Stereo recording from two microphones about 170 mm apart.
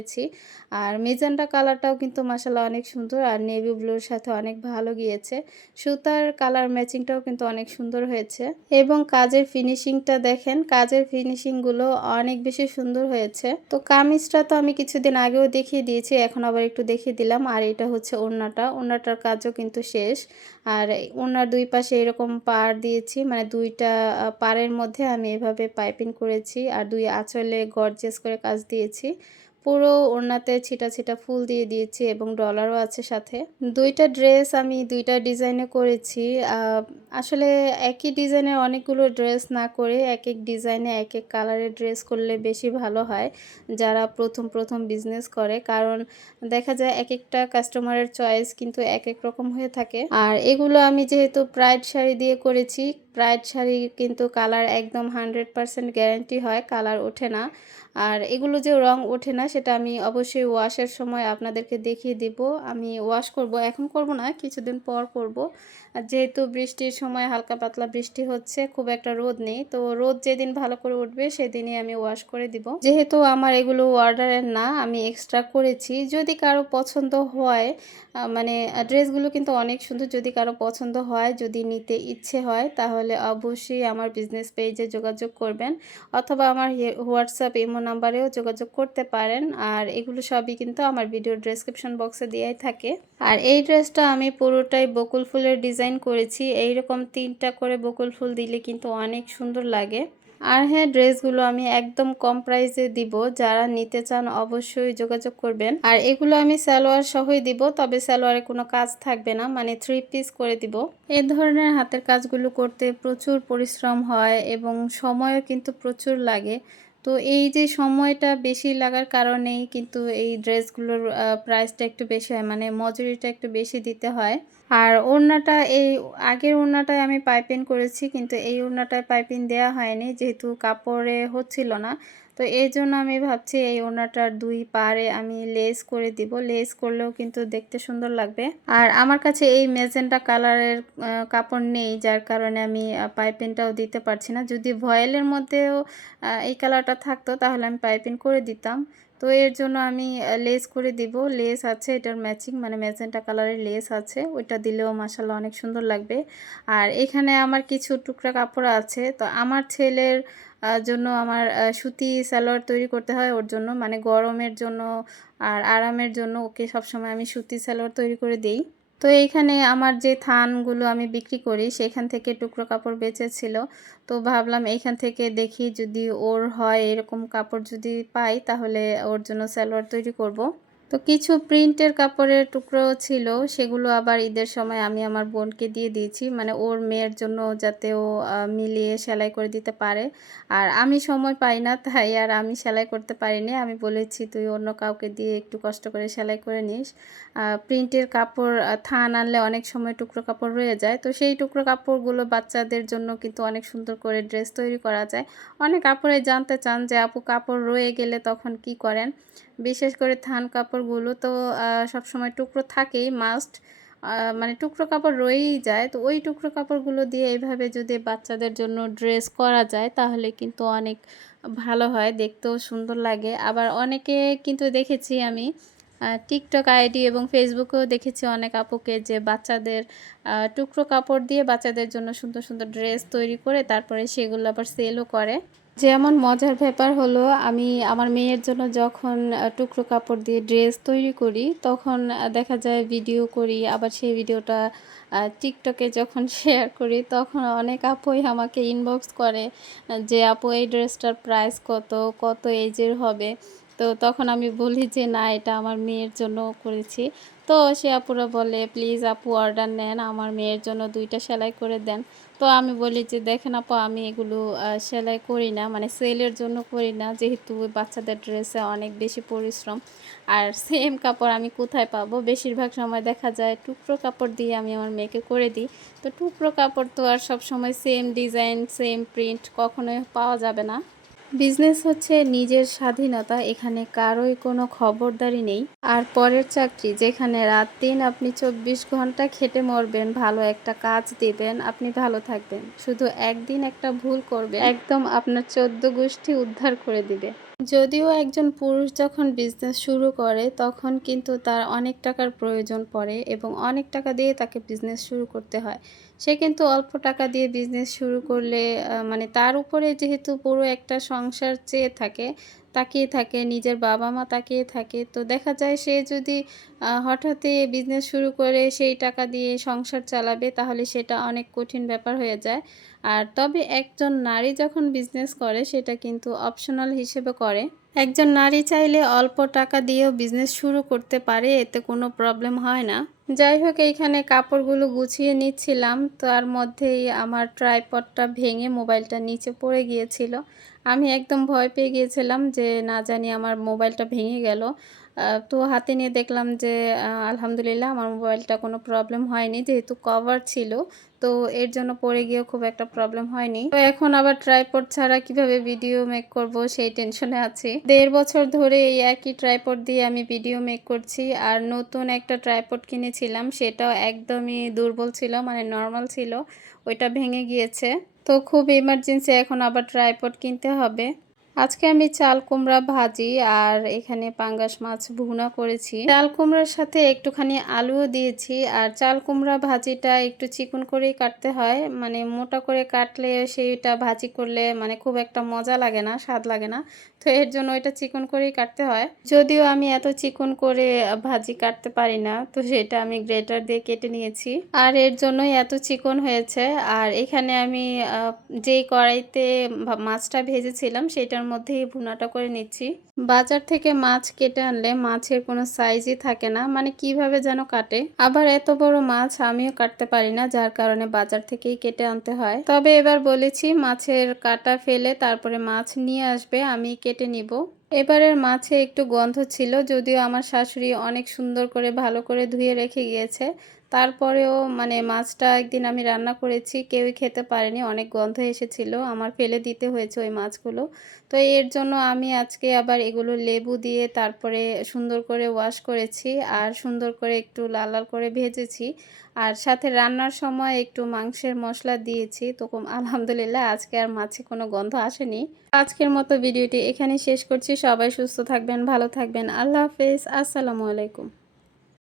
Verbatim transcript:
আর magenta কালারটাও কিন্তু মাশাআল্লাহ অনেক সুন্দর, আর নেভি ব্লুর সাথে অনেক ভালো গিয়েছে। সুতার কালার ম্যাচিংটাও কিন্তু অনেক সুন্দর হয়েছে এবং কাজের ফিনিশিংটা দেখেন, কাজের ফিনিশিংগুলো অনেক বেশি সুন্দর হয়েছে। তো কামিজটা তো আমি কিছুদিন আগেও দেখিয়ে দিয়েছি, এখন আবার একটু দেখিয়ে দিলাম। আর এটা হচ্ছে ওড়নাটা, ওড়নাটার কাজও কিন্তু শেষ। আর ওড়নার দুই পাশে এরকম পাড় দিয়েছি, মানে দুইটা পাড়ের মধ্যে আমি এভাবে পাইপিং করেছি আর দুই আঁচলে গর্জিয়াস করে কাজ দিয়েছি। পুরো ওড়নাতে ছিটা ছিটা ফুল দিয়ে দিয়েছি এবং ডলারও আছে সাথে। দুইটা ড্রেস আমি দুইটা ডিজাইনে করেছি। আসলে একই ডিজাইনের অনেকগুলো ড্রেস না করে এক এক ডিজাইনে এক এক কালারের ড্রেস করলে বেশি ভালো হয় যারা প্রথম প্রথম বিজনেস করে, কারণ দেখা যায় এক একটা কাস্টমারের চয়েস কিন্তু এক এক রকম হয়ে থাকে। আর এগুলো আমি যেহেতু প্রাইড শাড়ি দিয়ে করেছি, প্রাইড শাড়ি কিন্তু কালার একদম হান্ড্রেড পারসেন্ট গ্যারান্টি হয়, কালার ওঠে না। আর এগুলো যে রং ওঠে না সেটা আমি অবশ্যই ওয়াশের সময় আপনাদেরকে দেখিয়ে দিব। আমি ওয়াশ করব, এখন করব না, কিছুদিন পর করব। যেহেতু বৃষ্টির সময় হালকা পাতলা বৃষ্টি হচ্ছে, খুব একটা রোদ নেই, তো রোদ যেদিন ভালো করে উঠবে সেদিনই আমি ওয়াশ করে দিব। যেহেতু আমার এগুলো অর্ডারের না, আমি এক্সট্রা করেছি। যদি কারো পছন্দ হয়, মানে ড্রেসগুলো কিন্তু অনেক সুন্দর, যদি কারো পছন্দ হয়, যদি নিতে ইচ্ছে হয়, তাহলে অবশ্যই আমার বিজনেস পেজে যোগাযোগ করবেন অথবা আমার হোয়াটসঅ্যাপ ইমো নাম্বারেও যোগাযোগ করতে পারেন। আর এগুলো সবই কিন্তু আমার ভিডিও ডেসক্রিপশন বক্সে দেওয়াই থাকে। আর এই ড্রেসটা আমি পুরোটাই বকুল ফুলের ডিজাইন করেছি। এইরকম তিনটা করে বকুল ফুল দিলে কিন্তু অনেক সুন্দর লাগে। আর হ্যাঁ, ড্রেসগুলো আমি একদম কম প্রাইসে দিব, যারা নিতে চান অবশ্যই যোগাযোগ করবেন। আর এগুলো আমি সালোয়ার সহই দিব, তবে সালোয়ারে কোনো কাজ থাকবে না, মানে থ্রি পিস করে দিব। এই ধরনের হাতের কাজগুলো করতে প্রচুর পরিশ্রম হয় এবং সময়ও কিন্তু প্রচুর লাগে। তো এই যে সময়টা বেশি লাগার কারণেই কিন্তু এই ড্রেসগুলোর প্রাইসটা একটু বেশি হয়, মানে মজুরিটা একটু বেশি দিতে হয়। আর ওড়নাটা, এই আগের ওড়নাটায় আমি পাইপিং করেছি, কিন্তু এই ওড়নাটায় পাইপিং দেওয়া হয়নি যেহেতু কাপড়ে হচ্ছিল না। তো এই জন্য আমি ভাবছি এই ওড়নাটার দুই পাড়ে আমি লেস করে দিব, লেস করলেও কিন্তু দেখতে সুন্দর লাগবে। আর আমার কাছে এই মেজেন্টা কালারের কাপড় নেই, যার কারণে আমি পাইপিংটাও দিতে পারছি না। যদি ভয়েলের মধ্যেও এই কালারটা থাকতো তাহলে আমি পাইপিং করে দিতাম। তো এর জন্য আমি লেস করে দিব, লেস আছে এটার ম্যাচিং, মানে মেজেন্টা কালারের লেস আছে, ওইটা দিলেও মাশাআল্লাহ অনেক সুন্দর লাগবে। আর এখানে আমার কিছু টুকরা কাপড় আছে, তো আমার ছেলের জন্য আমার সুতি সালোয়ার তৈরি করতে হয় ওর জন্য, মানে গরমের জন্য আর আরামের জন্য ওকে সবসময় আমি সুতি সালোয়ার তৈরি করে দিই। তো এইখানে আমার যে থানগুলো আমি বিক্রি করি সেখান থেকে টুকরো কাপড় বেঁচেছিল, তো ভাবলাম এইখান থেকে দেখি যদি ওর হয় এরকম কাপড় যদি পাই তাহলে ওর জন্য সালোয়ার তৈরি করব। তো কিছু প্রিন্টের কাপড়ের টুকরো ছিল, সেগুলো আবার ঈদের সময় আমি আমার বোনকে দিয়ে দিয়েছি, মানে ওর মেয়ের জন্য যাতে ও মিলিয়ে সেলাই করে দিতে পারে। আর আমি সময় পাই না, তাই আর আমি সেলাই করতে পারিনি। আমি বলেছি তুই অন্য কাউকে দিয়ে একটু কষ্ট করে সেলাই করে নিস। প্রিন্টের কাপড় থান আনলে অনেক সময় টুকরো কাপড় রয়ে যায়, তো সেই টুকরো কাপড়গুলো বাচ্চাদের জন্য কিন্তু অনেক সুন্দর করে ড্রেস তৈরি করা যায়। অনেক কাপড়ে জানতে চান যে আপু কাপড় রয়ে গেলে তখন কি করেন, বিশেষ করে থান কাপড়গুলো তো সব সময় টুকরো থাকেই মাস্ট, মানে টুকরো কাপড় রয়েই যায়। তো ওই টুকরো কাপড়গুলো দিয়ে এইভাবে যদি বাচ্চাদের জন্য ড্রেস করা যায় তাহলে কিন্তু অনেক ভালো হয়, দেখতেও সুন্দর লাগে। আবার অনেকে কিন্তু দেখেছি আমি টিকটক আইডি এবং ফেসবুকেও দেখেছি অনেক আপুকে যে বাচ্চাদের টুকরো কাপড় দিয়ে বাচ্চাদের জন্য সুন্দর সুন্দর ড্রেস তৈরি করে তারপরে সেগুলো আবার সেলও করে। যেমন মজার ব্যাপার হলো, আমি আমার মেয়ের জন্য যখন টুকরো কাপড় দিয়ে ড্রেস তৈরি করি তখন দেখা যায় ভিডিও করি, আবার সেই ভিডিওটা টিকটকে যখন শেয়ার করি তখন অনেক আপুই আমাকে ইনবক্স করে যে আপু এই ড্রেসটার প্রাইস কত, কত এজের হবে। তো তখন আমি বলি যে না, এটা আমার মেয়ের জন্য করেছি। তো সে আপুরা বলে প্লিজ আপু অর্ডার নেন, আমার মেয়ের জন্য দুইটা সেলাই করে দেন। তো আমি বলি যে দেখেন আপু, আমি এগুলো সেলাই করি না, মানে সেলের জন্য করি না, যেহেতু বাচ্চাদের ড্রেসে অনেক বেশি পরিশ্রম। আর সেম কাপড় আমি কোথায় পাবো? বেশিরভাগ সময় দেখা যায় টুকরো কাপড় দিয়ে আমি আমার মেয়েকে করে দিই। তো টুকরো কাপড় তো আর সব সময় সেম ডিজাইন সেম প্রিন্ট কখনোই পাওয়া যাবে না। বিজনেস হচ্ছে নিজের স্বাধীনতা, এখানে কারোই কোনো খবরদারি নেই। আর পরের চাকরি, যেখানে রাত দিন আপনি চব্বিশ ঘন্টা খেটে মরবেন, ভালো একটা কাজ দিবেন, আপনি ভালো থাকবেন। শুধু একদিন একটা ভুল করবেন, একদম আপনার চোদ্দ গোষ্ঠী উদ্ধার করে দিবে। যদিও একজন পুরুষ যখন বিজনেস শুরু করে তখন কিন্তু তার অনেক টাকার প্রয়োজন পড়ে এবং অনেক টাকা দিয়ে তাকে বিজনেস শুরু করতে হয়। সে কিন্তু অল্প টাকা দিয়ে বিজনেস শুরু করলে মানে তার উপরে যেহেতু পুরো একটা সংসার চেয়ে থাকে, তাকিয়ে থাকে, নিজের বাবা মা তাকিয়ে থাকে, তো দেখা যায় সে যদি হঠাৎই বিজনেস শুরু করে সেই টাকা দিয়ে সংসার চালাবে তাহলে সেটা অনেক কঠিন ব্যাপার হয়ে যায়। আর তবে একজন নারী যখন বিজনেস করে সেটা কিন্তু অপশনাল হিসেবে করে। একজন নারী চাইলে অল্প টাকা দিয়েও বিজনেস শুরু করতে পারে, এতে কোনো প্রবলেম হয় না। যাই হোক, এইখানে কাপড়গুলো গুছিয়ে নিচ্ছিলাম, তার মধ্যেই আমার ট্রাইপডটা ভেঙে মোবাইলটা নিচে পড়ে গিয়েছিল। আমি একদম ভয় পেয়ে গিয়েছিলাম যে না জানি আমার মোবাইলটা ভেঙে গেল। তো হাতে নিয়ে দেখলাম যে আলহামদুলিল্লাহ আমার মোবাইলটা কোনো প্রবলেম হয়নি, যেহেতু কভার ছিল, তো এর জন্য পড়ে গিয়েও খুব একটা প্রবলেম হয়নি। তো এখন আবার ট্রাইপড ছাড়া কিভাবে ভিডিও মেক করব সেই টেনশনে আছি। দেড় বছর ধরে এই একই ট্রাইপড দিয়ে আমি ভিডিও মেক করছি। আর নতুন একটা ট্রাইপড কিনেছিলাম, সেটাও একদমই দুর্বল ছিল, মানে নর্মাল ছিল, ওইটা ভেঙে গিয়েছে। তো খুব ইমার্জেন্সি এখন আবার ট্রাইপড কিনতে হবে। আজকে আমি চাল কুমড়া ভাজি আর এখানে পাঙ্গাস মাছ ভুনা করেছি। চাল কুমড়ার সাথে একটুখানি আলুও দিয়েছি। আর চাল কুমড়া ভাজিটা একটু চিকন করেই কাটতে হয়, মানে মোটা করে কাটলে সেইটা ভাজি করলে মানে খুব একটা মজা লাগে না, স্বাদ লাগে না। তো এর জন্য এটা চিকন করেই কাটতে হয়। যদিও আমি এত চিকন করে ভাজি কাটতে পারি না, তো সেটা আমি গ্রেটার দিয়ে কেটে নিয়েছি, আর এর জন্যই এত চিকন হয়েছে। আর এখানে আমি যেই কড়াইতে মাছটা ভেজেছিলাম সেটার মধ্যেই ভুনাটা করে নিচ্ছি। বাজার থেকে মাছ কেটে আনলে মাছের কোনো সাইজই থাকে না, মানে কিভাবে যেন কাটে। আবার এত বড় মাছ আমিও কাটতে পারি না, যার কারণে বাজার থেকেই কেটে আনতে হয়। তবে এবার বলেছি মাছের কাটা ফেলে তারপরে মাছ নিয়ে আসবে, আমি কেটে নিব। এবারের মাছে একটু গন্ধ ছিল, যদিও আমার শাশুড়ি অনেক সুন্দর করে ভালো করে ধুয়ে রেখে গিয়েছে, তারপরেও মানে মাছটা একদিন আমি রান্না করেছি, কেউই খেতে পারেনি, অনেক গন্ধ এসেছিল, আমার ফেলে দিতে হয়েছে ওই মাছগুলো। তো এর জন্য আমি আজকে আবার এগুলো লেবু দিয়ে তারপরে সুন্দর করে ওয়াশ করেছি আর সুন্দর করে একটু লাল লাল করে ভেজেছি। আর সাথে রান্নার সময় একটু মাংসের মশলা দিয়েছি। তো আলহামদুলিল্লাহ আজকে আর মাছে কোনো গন্ধ আসেনি। আজকের মতো ভিডিওটি এখানে শেষ করছি। সবাই সুস্থ থাকবেন, ভালো থাকবেন। আল্লাহ হাফেজ, আসসালামু আলাইকুম।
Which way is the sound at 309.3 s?
25° right (ahead or behind).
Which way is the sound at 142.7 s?
20° right (ahead or behind).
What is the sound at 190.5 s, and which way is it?
Speech, 20° right (ahead or behind).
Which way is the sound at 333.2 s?
25° right (ahead or behind).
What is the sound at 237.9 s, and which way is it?
Speech, 35° right (ahead or behind).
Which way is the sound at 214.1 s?
20° right (ahead or behind).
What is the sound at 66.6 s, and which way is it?
A woman's voice, 25° right (ahead or behind).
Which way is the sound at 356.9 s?
20° right (ahead or behind).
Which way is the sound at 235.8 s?
30° right (ahead or behind).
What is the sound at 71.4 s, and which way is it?
Speech, 20° right (ahead or behind).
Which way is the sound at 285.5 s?
30° right (ahead or behind).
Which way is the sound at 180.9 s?
25° right (ahead or behind).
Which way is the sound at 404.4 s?
20° right (ahead or behind).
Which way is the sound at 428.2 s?
25° right (ahead or behind).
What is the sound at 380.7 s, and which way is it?
Speech, 20° right (ahead or behind).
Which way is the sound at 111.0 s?
25° right (ahead or behind).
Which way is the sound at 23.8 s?
20° right (ahead or behind).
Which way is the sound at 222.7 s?
15° right (ahead or behind).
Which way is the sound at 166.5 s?
20° right (ahead or behind).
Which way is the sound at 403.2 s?
25° right (ahead or behind).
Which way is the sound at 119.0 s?
25° right (ahead or behind).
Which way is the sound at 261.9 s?
35° right (ahead or behind).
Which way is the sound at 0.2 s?
20° right (ahead or behind).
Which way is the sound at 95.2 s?
15° right (ahead or behind).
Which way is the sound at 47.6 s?
15° right (ahead or behind).